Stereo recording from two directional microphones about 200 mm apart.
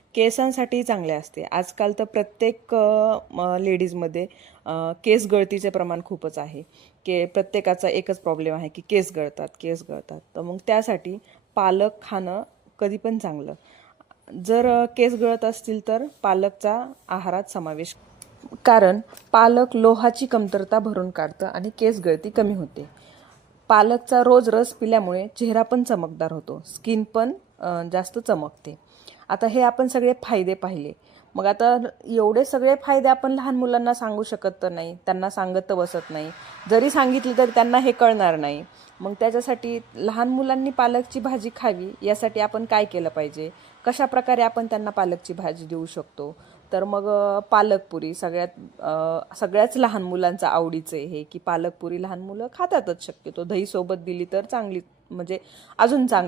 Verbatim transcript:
केसांसाठी चांगले असते. आजकाल तर प्रत्येक लेडीजमध्ये केस गळतीचे प्रमाण खूपच आहे. के प्रत्येकाचा एकच प्रॉब्लेम आहे की केस गळतात केस गळतात तर मग त्यासाठी पालक खाणं कधी पण चांगलं. जर केस गळत असतील तर पालकचा आहारात समावेश, कारण पालक लोहाची कमतरता भरून काढतं आणि केस गळती कमी होते. पालकचा रोज रस पिल्यामुळे चेहरा पण चमकदार होतो, स्किन पण जास्त चमकते. आता हे आपण सगळे फायदे पाहिले. मग आता एवढे सगळे फायदे आपण लहान मुलांना सांगू शकत तर नाही, त्यांना सांगत तर बसत नाही. जरी सांगितलं तरी त्यांना हे कळणार नाही. मग त्याच्यासाठी लहान मुलांनी पालकची भाजी खावी यासाठी आपण काय केलं पाहिजे, कशा प्रकारे आपण त्यांना पालकची भाजी देऊ शकतो. तर मग पालकपुरी सगळ्यात सगळ्याच लहान मुलांचं आवडीचं आहे की पालकपुरी लहान मुलं खातातच शक्यतो. दहीसोबत दिली तर चांगली, म्हणजे अजून चांगली.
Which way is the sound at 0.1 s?
35° right (ahead or behind).